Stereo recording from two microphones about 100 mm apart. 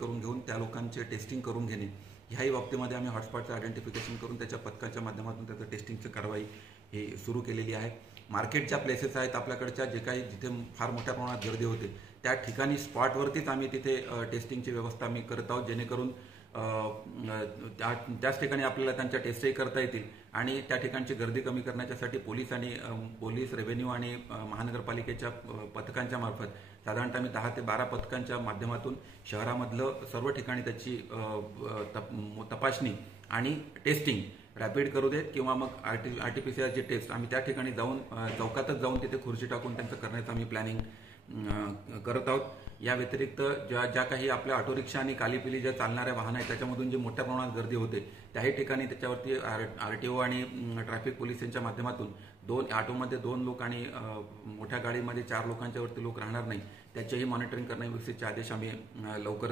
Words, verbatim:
करून घेऊन त्या लोकांचे टेस्टिंग करून घेणे, ह्याही बाबतीमध्ये आम्ही हॉटस्पॉटचं आयडेंटिफिकेशन करून त्याच्या पथकाच्या माध्यमातून त्याचं टेस्टिंगचं कारवाई ही सुरू केलेली आहे. मार्केटच्या प्लेसेस आहेत आपल्याकडच्या, जे काही जिथे फार मोठ्या प्रमाणात गर्दी होते त्या ठिकाणी स्पॉटवरतीच आम्ही तिथे टेस्टिंगची व्यवस्था आम्ही करत आहोत, जेणेकरून त्या त्याच ठिकाणी आपल्याला त्यांच्या टेस्टही करता येतील आणि त्या ठिकाणची गर्दी कमी करण्यासाठी पोलीस आणि पोलीस रेव्हेन्यू आणि महानगरपालिकेच्या पथकांच्या मार्फत साधारणतः आम्ही दहा ते बारा पथकांच्या माध्यमातून शहरामधलं सर्व ठिकाणी त्याची तपासणी आणि टेस्टिंग रॅपिड करू देत किंवा मग आरटी आरटीपीसीआरची टेस्ट आम्ही त्या ठिकाणी जाऊन चौकातच जाऊन तिथे खुर्ची टाकून त्यांचं करण्याचं आम्ही प्लॅनिंग करत आहोत. या व्यतिरिक्त ज्या ज्या काही आपल्या ऑटो रिक्षा आणि कालीपिली ज्या चालणाऱ्या वाहन आहेत त्याच्यामधून जी मोठ्या प्रमाणात गर्दी होते त्याही ठिकाणी त्याच्यावरती आरटीओ आणि ट्रॅफिक पोलीस यांच्या माध्यमातून दोन ऑटोमध्ये दोन लोक आणि मोठ्या गाडीमध्ये चार लोकांच्या वरती लोक राहणार नाही त्याचेही मॉनिटरिंग करण्याविषयीचे आदेश आम्ही लवकर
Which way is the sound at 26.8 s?
25° left (ahead or behind).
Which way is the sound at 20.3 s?
25° left (ahead or behind).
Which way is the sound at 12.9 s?
20° left (ahead or behind).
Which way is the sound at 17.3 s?
20° left (ahead or behind).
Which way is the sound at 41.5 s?
20° left (ahead or behind).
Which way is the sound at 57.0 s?
20° left (ahead or behind).